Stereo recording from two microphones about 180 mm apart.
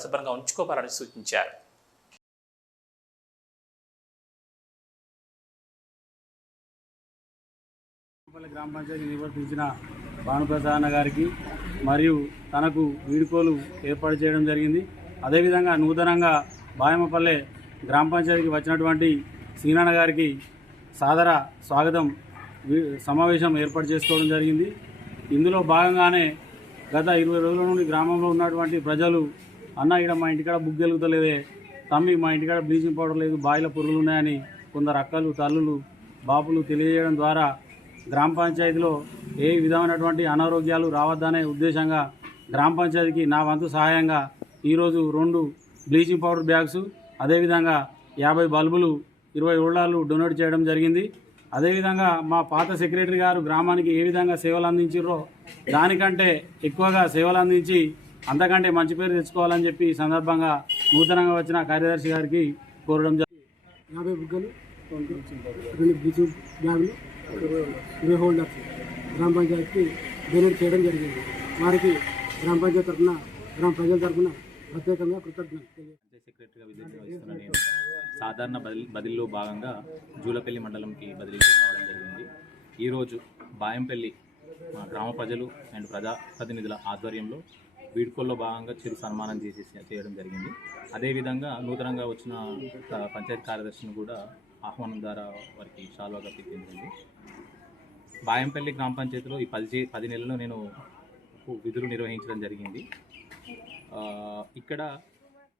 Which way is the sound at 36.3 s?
30° right (ahead or behind).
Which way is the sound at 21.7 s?
25° right (ahead or behind).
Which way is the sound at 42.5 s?
30° right (ahead or behind).